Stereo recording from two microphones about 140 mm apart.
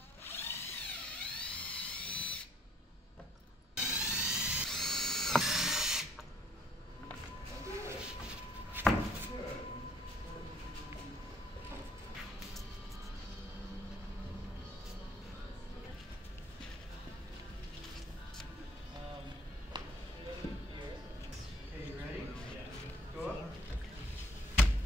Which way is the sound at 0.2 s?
15° left (ahead or behind).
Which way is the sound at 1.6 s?
10° left (ahead or behind).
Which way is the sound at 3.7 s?
5° right (ahead or behind).